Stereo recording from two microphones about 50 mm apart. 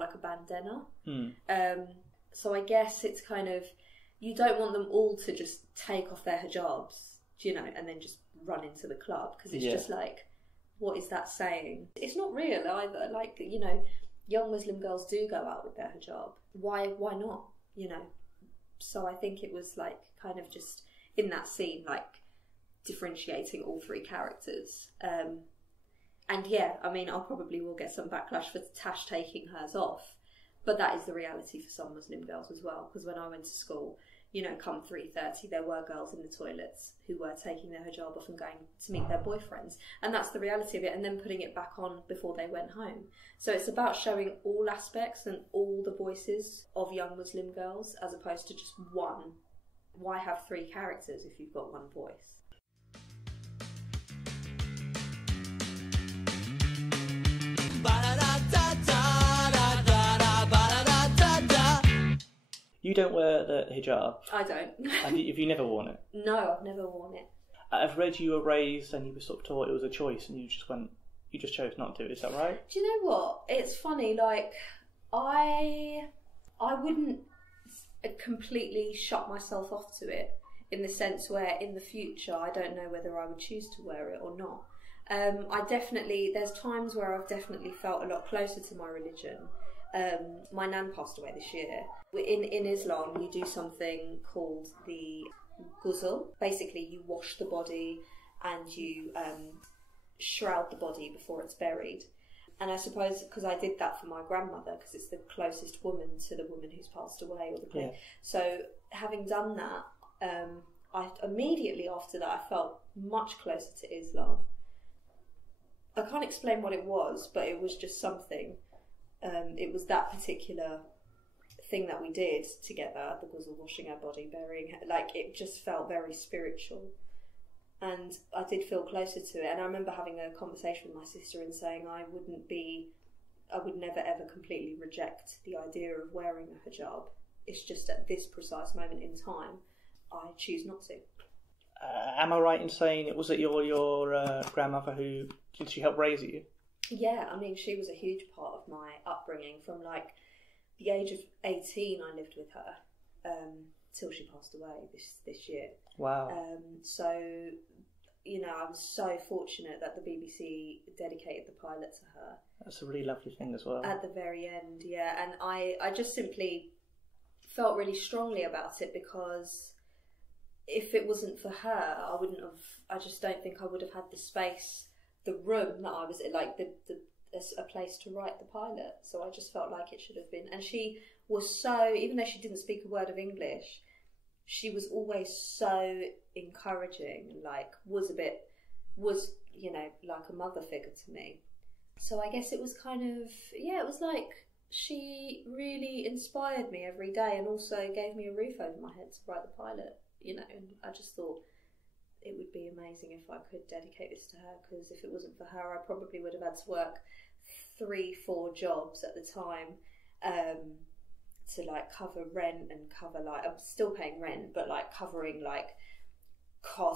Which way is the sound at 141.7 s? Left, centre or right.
Left.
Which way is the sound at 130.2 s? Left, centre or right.
Right.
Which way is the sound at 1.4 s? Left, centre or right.
Right.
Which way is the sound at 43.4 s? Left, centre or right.
Right.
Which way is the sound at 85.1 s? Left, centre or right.
Right.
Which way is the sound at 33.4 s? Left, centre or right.
Right.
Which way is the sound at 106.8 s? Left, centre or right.
Right.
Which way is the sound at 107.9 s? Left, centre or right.
Centre.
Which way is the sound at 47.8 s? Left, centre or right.
Right.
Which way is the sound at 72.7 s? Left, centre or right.
Right.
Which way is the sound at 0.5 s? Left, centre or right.
Right.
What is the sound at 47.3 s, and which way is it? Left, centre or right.
Speech, centre.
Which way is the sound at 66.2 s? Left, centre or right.
Right.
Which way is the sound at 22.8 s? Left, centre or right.
Right.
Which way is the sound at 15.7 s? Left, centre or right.
Centre.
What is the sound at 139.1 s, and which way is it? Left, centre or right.
Speech, right.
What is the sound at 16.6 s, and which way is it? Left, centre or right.
A woman's voice, right.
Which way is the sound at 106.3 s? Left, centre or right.
Centre.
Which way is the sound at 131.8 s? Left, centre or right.
Centre.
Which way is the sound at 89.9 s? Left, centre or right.
Right.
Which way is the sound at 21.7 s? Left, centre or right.
Right.